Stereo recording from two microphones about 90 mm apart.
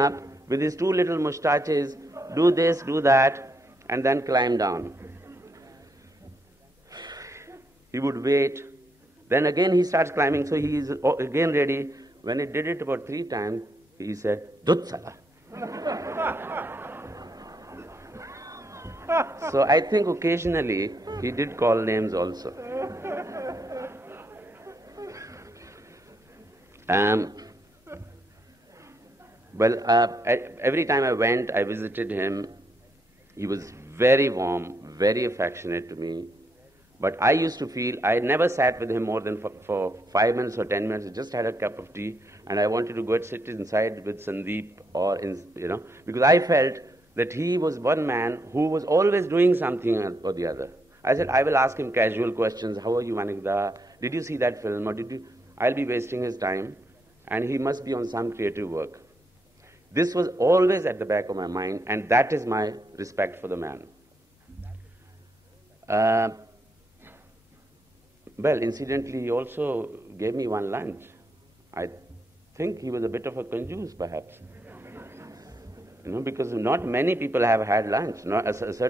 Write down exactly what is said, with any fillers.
with his two little moustaches, do this, do that, and then climb down. He would wait. Then again he starts climbing, so he is again ready. When he did it about three times, he said, "Dut sala." So I think occasionally he did call names also. Um, well, uh, every time I went, I visited him. He was very warm, very affectionate to me. But I used to feel, I never sat with him more than for, for five minutes or ten minutes. I just had a cup of tea, and I wanted to go and sit inside with Sandeep, or in, you know, because I felt that he was one man who was always doing something or the other. I said, I will ask him casual questions. How are you, Manikda? Did you see that film? Or did you? I'll be wasting his time, and he must be on some creative work. This was always at the back of my mind, and that is my respect for the man. Uh, well, incidentally, he also gave me one lunch. I think he was a bit of a conjuice, perhaps. You know, because not many people have had lunch. Not a, a certain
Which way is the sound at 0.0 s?
35° right (ahead or behind).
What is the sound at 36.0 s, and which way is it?
A man's voice, 50° right (ahead or behind).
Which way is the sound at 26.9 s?
30° right (ahead or behind).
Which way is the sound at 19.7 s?
45° right (ahead or behind).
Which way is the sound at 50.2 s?
40° right (ahead or behind).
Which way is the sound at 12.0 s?
45° right (ahead or behind).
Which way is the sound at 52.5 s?
50° right (ahead or behind).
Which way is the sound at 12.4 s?
30° right (ahead or behind).